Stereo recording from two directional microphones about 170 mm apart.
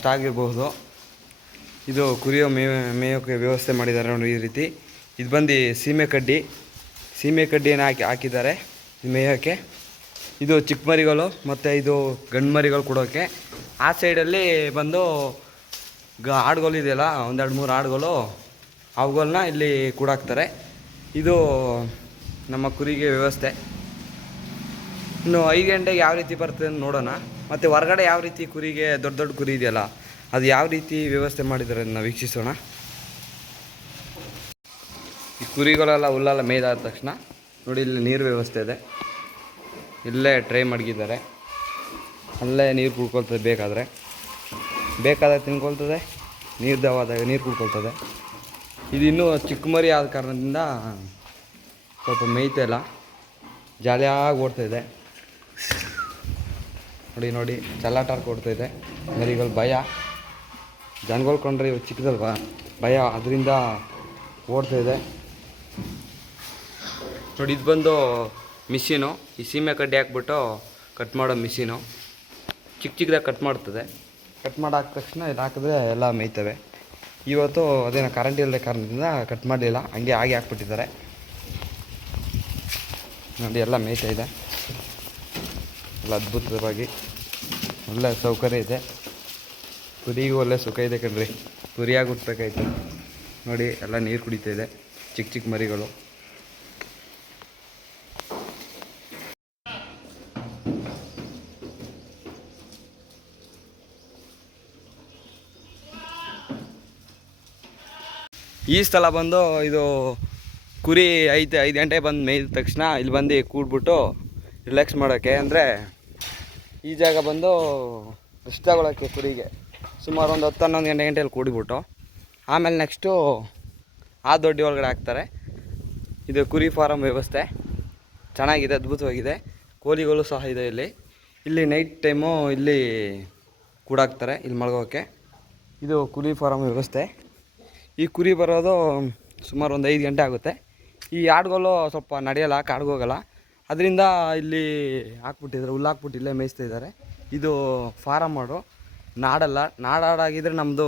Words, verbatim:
ಆಗಿರಬಹುದು. ಇದು ಕುರಿಯೋ ಮೇವು ಮೇಯೋಕ್ಕೆ ವ್ಯವಸ್ಥೆ ಮಾಡಿದ್ದಾರೆ ನೋಡಿ ಈ ರೀತಿ. ಇದು ಬಂದು ಸೀಮೆ ಕಡ್ಡಿ ಸೀಮೆ ಕಡ್ಡಿಯನ್ನು ಹಾಕಿ ಹಾಕಿದ್ದಾರೆ ಮೇಯೋಕ್ಕೆ. ಇದು ಚಿಕ್ಕ ಮರಿಗಳು ಮತ್ತು ಇದು ಗಂಡು ಮರಿಗಳು ಕೊಡೋಕ್ಕೆ. ಆ ಸೈಡಲ್ಲಿ ಬಂದು ಗ ಆಡುಗಳು ಇದೆಯಲ್ಲ, ಒಂದೆರಡು ಮೂರು ಆಡುಗಳು, ಅವುಗಳನ್ನ ಇಲ್ಲಿ ಕೂಡಾಕ್ತಾರೆ. ಇದು ನಮ್ಮ ಕುರಿಗೆ ವ್ಯವಸ್ಥೆ. ಇನ್ನು ಐದು ಗಂಟೆಗೆ ಯಾವ ರೀತಿ ಬರ್ತದೆ ನೋಡೋಣ. ಮತ್ತು ಹೊರಗಡೆ ಯಾವ ರೀತಿ ಕುರಿಗೆ ದೊಡ್ಡ ದೊಡ್ಡ ಕುರಿ ಇದೆಯಲ್ಲ ಅದು ಯಾವ ರೀತಿ ವ್ಯವಸ್ಥೆ ಮಾಡಿದ್ದಾರೆ ನಾವು ವೀಕ್ಷಿಸೋಣ. ಈ ಕುರಿಗಳೆಲ್ಲ ಹುಲ್ಲೆಲ್ಲ ಮೇಯ್ದಾದ ತಕ್ಷಣ ನೋಡಿ ಇಲ್ಲಿ ನೀರು ವ್ಯವಸ್ಥೆ ಇದೆ. ಇಲ್ಲೇ ಟ್ರೈ ಮಡಗಿದ್ದಾರೆ, ಅಲ್ಲೇ ನೀರು ಕುಡ್ಕೊಳ್ತದೆ. ಬೇಕಾದರೆ ಬೇಕಾದಾಗ ತಿನ್ಕೊಳ್ತದೆ, ನೀರು ದವಾದಾಗ ನೀರು ಕುಡ್ಕೊಳ್ತದೆ. ಇದು ಇನ್ನೂ ಚಿಕ್ಕ ಮರಿ ಆದ ಕಾರಣದಿಂದ ಸ್ವಲ್ಪ ಮೇಯ್ತಾ ಇಲ್ಲ, ಜಾಲಿಯಾಗಿ ಓಡ್ತಾಯಿದೆ. ನೋಡಿ ನೋಡಿ ಚಲ್ಲಾಟಾರ್ಕ್ ಓಡ್ತಾಯಿದೆ ಮರಿಗಳು. ಭಯ ಜನಗಳು ಕೊಂಡ್ರೆ ಇವು ಚಿಕ್ಕದಲ್ವ, ಭಯ, ಅದರಿಂದ ಓಡ್ತಾಯಿದೆ ನೋಡಿ. ಇದು ಬಂದು ಮಿಷಿನು, ಈ ಸೀಮೆ ಕಡ್ಡಿ ಹಾಕ್ಬಿಟ್ಟು ಕಟ್ ಮಾಡೋ ಮಿಷಿನು. ಚಿಕ್ಕ ಚಿಕ್ಕದಾಗಿ ಕಟ್ ಮಾಡ್ತದೆ. ಕಟ್ ಮಾಡಿ ಹಾಕಿದ ತಕ್ಷಣ ಇದು ಹಾಕಿದ್ರೆ ಎಲ್ಲ ಮೇಯ್ತವೆ. ಇವತ್ತು ಅದೇನೋ ಕರೆಂಟ್ ಇಲ್ಲದೆ ಕಾರಣದಿಂದ ಕಟ್ ಮಾಡಲಿಲ್ಲ, ಹಂಗೆ ಹಾಗೆ ಹಾಕ್ಬಿಟ್ಟಿದ್ದಾರೆ ನೋಡಿ. ಎಲ್ಲ ಮೇಯ್ತಾ ಇದೆ, ಎಲ್ಲ ಅದ್ಭುತವಾಗಿ ಒಳ್ಳೆ ಸೌಕರ್ಯ ಇದೆ. ಕುರಿಗೂ ಒಳ್ಳೆ ಸುಖ ಇದೆ ಕಣ್ರಿ, ಕುರಿಯಾಗಿ ಹುಟ್ಟಬೇಕಾಯ್ತು ನೋಡಿ. ಎಲ್ಲ ನೀರು ಕುಡಿತಾ ಇದೆ ಚಿಕ್ಕ ಚಿಕ್ಕ ಮರಿಗಳು. ಈ ಸ್ಥಳ ಬಂದು ಇದು ಕುರಿ ಐತೆ ಐದು ಗಂಟೆ ಬಂದು ಮೇಯ್ದ ತಕ್ಷಣ ಇಲ್ಲಿ ಬಂದು ಕೂಡ್ಬಿಟ್ಟು ರಿಲ್ಯಾಕ್ಸ್ ಮಾಡೋಕ್ಕೆ. ಅಂದರೆ ಈ ಜಾಗ ಬಂದು ರೆಸ್ಟ್ ತಗೊಳ್ಳೋಕ್ಕೆ ಕುರಿಗೆ. ಸುಮಾರು ಒಂದು ಹತ್ತು ಹನ್ನೊಂದು ಗಂಟೆ ಗಂಟೆಯಲ್ಲಿ ಕೂಡಿಬಿಟ್ಟು ಆಮೇಲೆ ನೆಕ್ಸ್ಟು ಆ ದೊಡ್ಡ ಒಳಗಡೆ ಹಾಕ್ತಾರೆ. ಇದು ಕುರಿ ಫಾರಮ್ ವ್ಯವಸ್ಥೆ ಚೆನ್ನಾಗಿದೆ, ಅದ್ಭುತವಾಗಿದೆ. ಕೋಳಿಗಳು ಸಹ ಇದೆ ಇಲ್ಲಿ. ಇಲ್ಲಿ ನೈಟ್ ಟೈಮು ಇಲ್ಲಿ ಕೂಡಾಕ್ತಾರೆ ಇಲ್ಲಿ ಮಲಗೋಕ್ಕೆ. ಇದು ಕುರಿ ಫಾರಮ್ ವ್ಯವಸ್ಥೆ. ಈ ಕುರಿ ಬರೋದು ಸುಮಾರು ಒಂದು ಐದು ಗಂಟೆ ಆಗುತ್ತೆ. ಈ ಆಡುಗಳು ಸ್ವಲ್ಪ ನಡೆಯಲ್ಲ, ಕಾಡ್ಗೋಗಲ್ಲ, ಅದರಿಂದ ಇಲ್ಲಿ ಹಾಕ್ಬಿಟ್ಟಿದ್ದಾರೆ, ಹುಲ್ಲು ಹಾಕ್ಬಿಟ್ಟು ಇಲ್ಲೇ ಮೇಯಿಸ್ತಾ ಇದ್ದಾರೆ. ಇದು ಫಾರಮ್ ಮಾಡು, ನಾಡಲ್ಲ. ನಾಡಾಡಾಗಿದ್ದರೆ ನಮ್ಮದು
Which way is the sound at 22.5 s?
10° left (ahead or behind).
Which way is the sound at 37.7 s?
20° right (ahead or behind).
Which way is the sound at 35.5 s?
Centre (ahead or behind).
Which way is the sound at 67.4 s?
Centre (ahead or behind).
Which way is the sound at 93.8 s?
5° right (ahead or behind).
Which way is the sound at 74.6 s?
20° right (ahead or behind).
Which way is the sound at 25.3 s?
10° left (ahead or behind).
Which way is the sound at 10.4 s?
15° right (ahead or behind).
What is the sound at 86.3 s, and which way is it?
Speech, 5° right (ahead or behind).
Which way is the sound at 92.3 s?
15° right (ahead or behind).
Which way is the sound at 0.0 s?
5° left (ahead or behind).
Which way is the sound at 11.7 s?
10° right (ahead or behind).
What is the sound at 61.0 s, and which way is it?
Speech, 5° right (ahead or behind).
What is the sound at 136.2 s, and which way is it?
Speech, 20° right (ahead or behind).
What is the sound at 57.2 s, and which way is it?
Speech, 5° right (ahead or behind).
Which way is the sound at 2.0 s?
Centre (ahead or behind).